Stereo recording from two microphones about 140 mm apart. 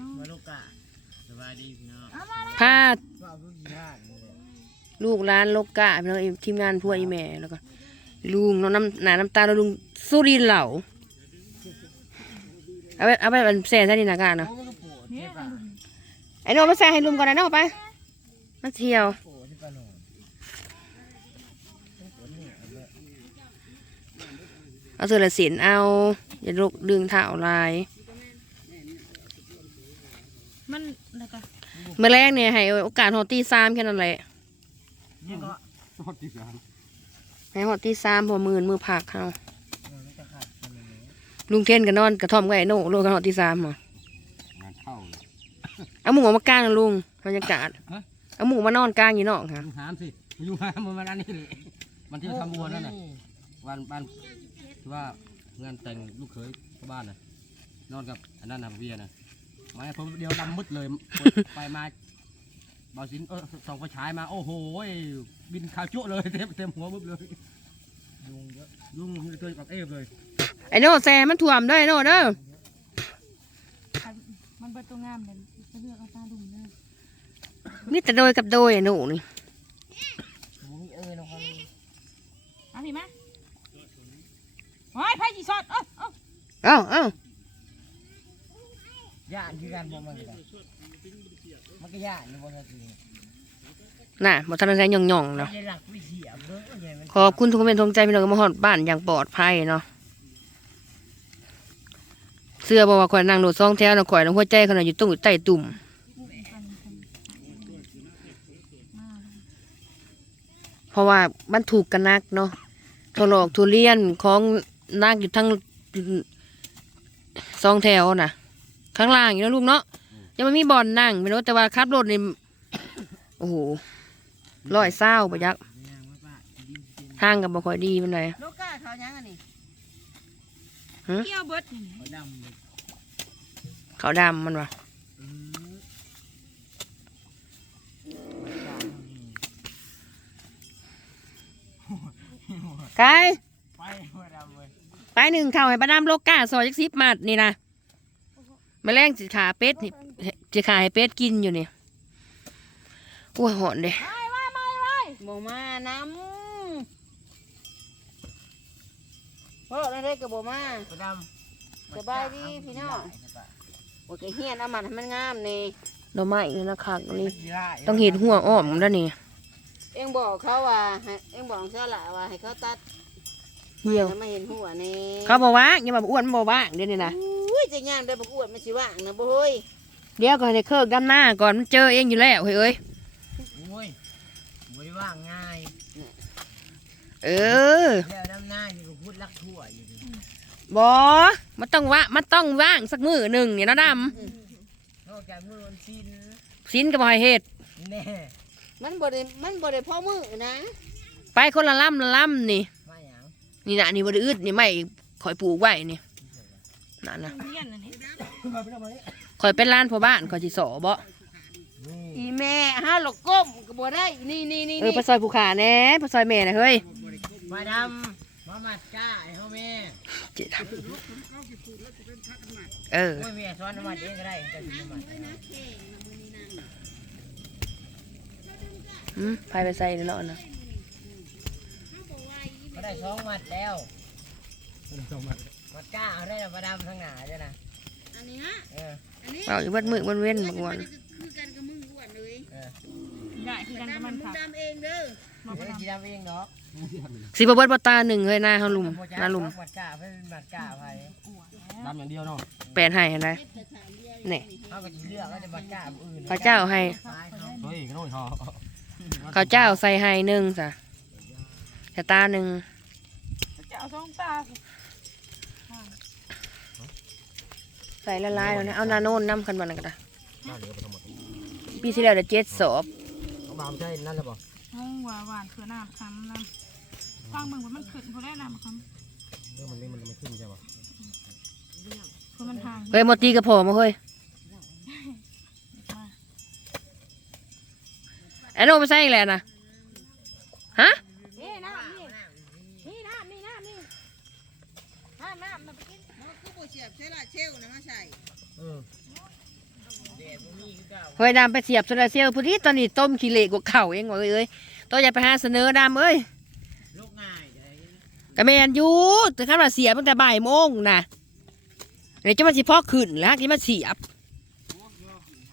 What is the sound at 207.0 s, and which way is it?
Speech, centre (ahead or behind).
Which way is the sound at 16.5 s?
20° left (ahead or behind).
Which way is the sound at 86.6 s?
25° left (ahead or behind).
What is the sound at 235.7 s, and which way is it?
Speech, 35° left (ahead or behind).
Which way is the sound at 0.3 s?
25° left (ahead or behind).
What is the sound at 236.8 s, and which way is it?
Speech, 25° left (ahead or behind).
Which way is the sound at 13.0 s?
10° left (ahead or behind).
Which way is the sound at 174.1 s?
90° right.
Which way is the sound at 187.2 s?
Centre (ahead or behind).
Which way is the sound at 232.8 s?
35° left (ahead or behind).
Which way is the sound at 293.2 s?
20° right (ahead or behind).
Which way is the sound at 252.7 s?
10° left (ahead or behind).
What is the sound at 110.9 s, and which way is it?
Speech, 15° left (ahead or behind).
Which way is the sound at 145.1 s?
20° left (ahead or behind).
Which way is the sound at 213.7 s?
15° left (ahead or behind).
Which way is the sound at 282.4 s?
5° left (ahead or behind).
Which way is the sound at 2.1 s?
Centre (ahead or behind).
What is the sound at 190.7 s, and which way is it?
Speech, 20° left (ahead or behind).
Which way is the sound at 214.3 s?
75° left (ahead or behind).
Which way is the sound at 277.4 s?
Centre (ahead or behind).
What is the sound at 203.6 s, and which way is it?
Speech, centre (ahead or behind).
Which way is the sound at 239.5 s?
Centre (ahead or behind).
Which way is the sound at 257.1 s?
20° left (ahead or behind).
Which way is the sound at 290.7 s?
5° left (ahead or behind).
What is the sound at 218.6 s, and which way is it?
Speech, 90° right.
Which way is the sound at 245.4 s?
25° right (ahead or behind).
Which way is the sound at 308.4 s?
35° left (ahead or behind).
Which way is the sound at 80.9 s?
20° left (ahead or behind).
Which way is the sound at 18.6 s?
10° left (ahead or behind).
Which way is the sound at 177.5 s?
90° right.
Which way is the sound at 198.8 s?
90° right.